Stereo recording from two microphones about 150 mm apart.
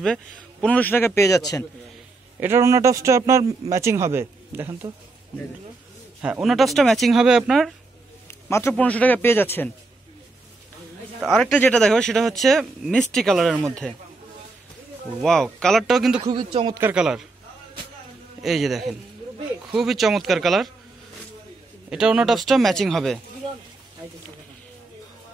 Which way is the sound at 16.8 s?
10° right (ahead or behind).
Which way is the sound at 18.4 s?
Centre (ahead or behind).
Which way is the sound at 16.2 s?
35° right (ahead or behind).